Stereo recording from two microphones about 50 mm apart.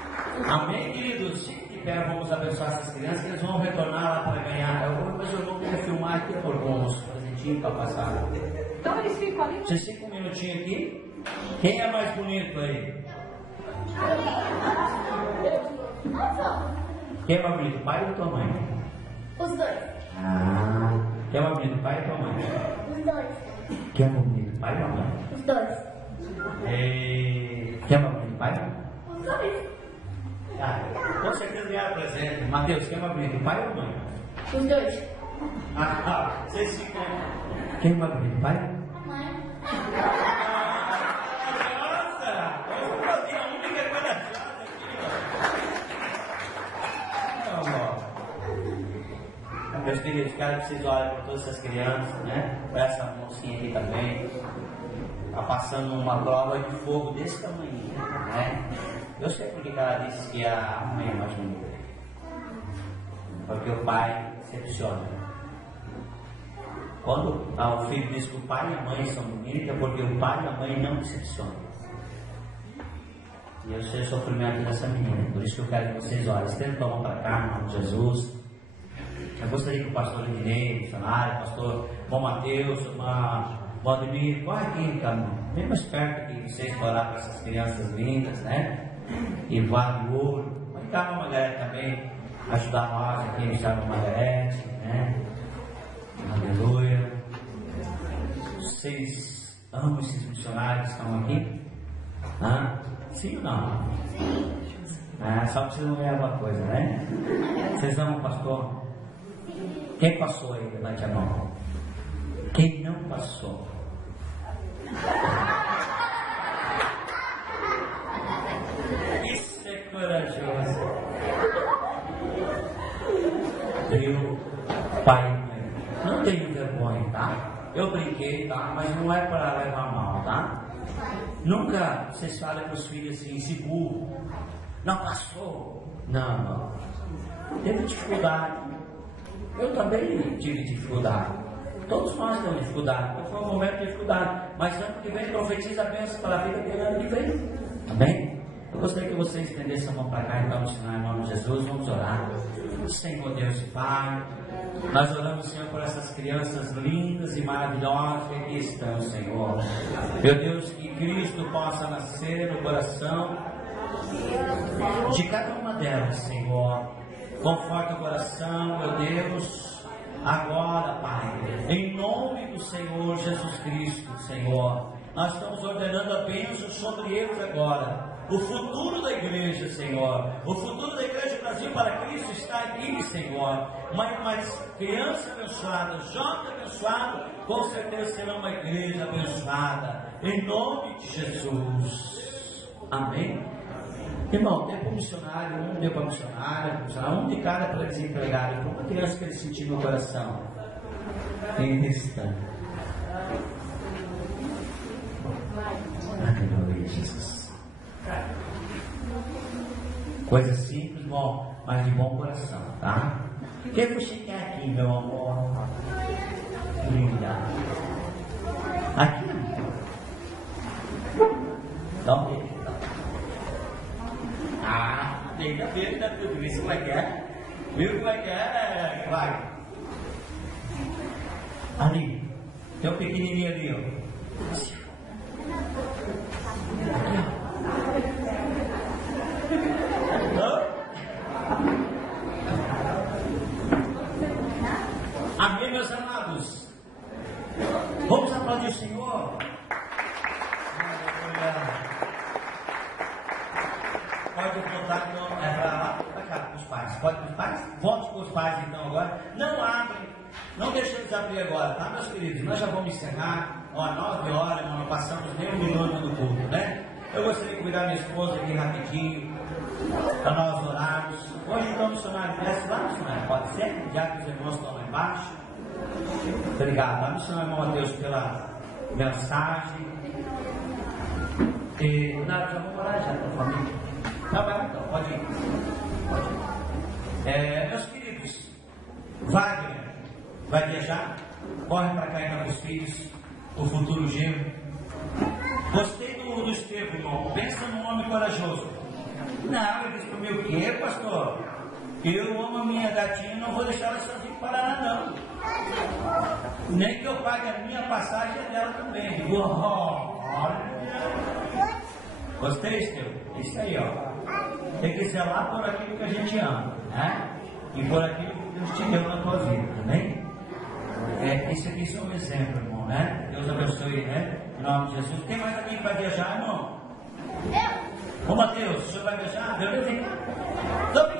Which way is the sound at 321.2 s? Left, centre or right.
Right.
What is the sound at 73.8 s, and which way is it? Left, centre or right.
Mantra, right.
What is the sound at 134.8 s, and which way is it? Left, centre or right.
A man's voice, right.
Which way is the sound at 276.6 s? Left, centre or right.
Right.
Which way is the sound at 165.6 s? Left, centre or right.
Right.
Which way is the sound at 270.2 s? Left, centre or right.
Right.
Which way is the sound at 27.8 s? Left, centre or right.
Right.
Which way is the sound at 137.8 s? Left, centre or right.
Right.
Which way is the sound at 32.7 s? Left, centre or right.
Right.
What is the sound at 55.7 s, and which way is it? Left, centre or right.
A man's voice, right.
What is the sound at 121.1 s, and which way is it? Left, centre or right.
Snicker, right.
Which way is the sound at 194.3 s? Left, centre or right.
Right.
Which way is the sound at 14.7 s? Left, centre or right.
Right.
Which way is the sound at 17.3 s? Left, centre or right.
Right.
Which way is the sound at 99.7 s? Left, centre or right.
Right.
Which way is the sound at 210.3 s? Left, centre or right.
Right.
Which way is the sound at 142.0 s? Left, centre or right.
Right.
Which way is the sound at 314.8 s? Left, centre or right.
Right.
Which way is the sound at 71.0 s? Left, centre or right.
Right.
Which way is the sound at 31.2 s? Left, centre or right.
Right.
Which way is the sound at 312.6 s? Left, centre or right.
Right.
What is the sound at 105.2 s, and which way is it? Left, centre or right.
A man's voice, right.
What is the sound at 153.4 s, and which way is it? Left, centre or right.
A man's voice, right.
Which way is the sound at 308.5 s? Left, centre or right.
Right.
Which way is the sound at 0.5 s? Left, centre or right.
Right.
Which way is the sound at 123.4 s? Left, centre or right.
Right.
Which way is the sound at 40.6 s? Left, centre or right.
Right.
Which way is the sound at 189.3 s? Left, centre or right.
Right.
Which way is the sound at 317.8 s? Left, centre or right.
Right.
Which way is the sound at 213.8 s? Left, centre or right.
Right.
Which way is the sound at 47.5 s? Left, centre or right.
Right.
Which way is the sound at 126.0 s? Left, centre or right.
Right.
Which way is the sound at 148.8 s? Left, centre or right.
Right.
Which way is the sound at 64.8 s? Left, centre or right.
Right.